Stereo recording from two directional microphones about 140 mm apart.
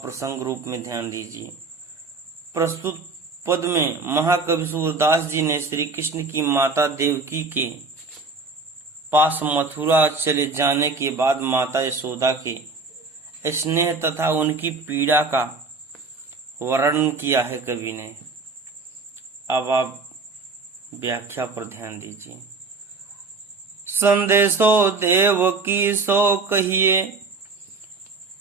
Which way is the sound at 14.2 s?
15° right (ahead or behind).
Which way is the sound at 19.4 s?
15° right (ahead or behind).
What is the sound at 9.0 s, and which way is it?
A man's voice, 15° right (ahead or behind).